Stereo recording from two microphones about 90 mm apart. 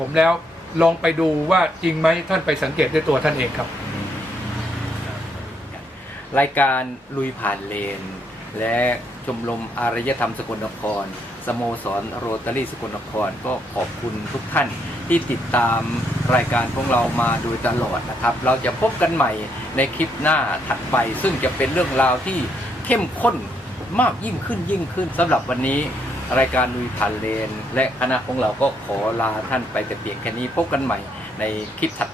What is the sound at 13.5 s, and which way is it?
Speech, 20° left (ahead or behind).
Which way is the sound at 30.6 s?
20° left (ahead or behind).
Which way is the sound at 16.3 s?
20° left (ahead or behind).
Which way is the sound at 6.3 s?
20° left (ahead or behind).